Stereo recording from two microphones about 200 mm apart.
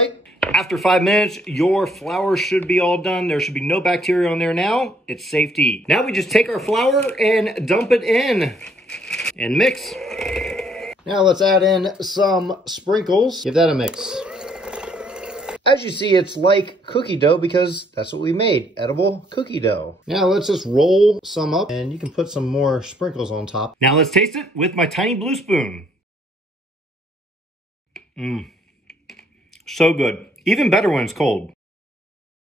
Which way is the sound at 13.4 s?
5° right (ahead or behind).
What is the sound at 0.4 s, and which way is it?
Speech, 5° left (ahead or behind).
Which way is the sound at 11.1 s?
25° right (ahead or behind).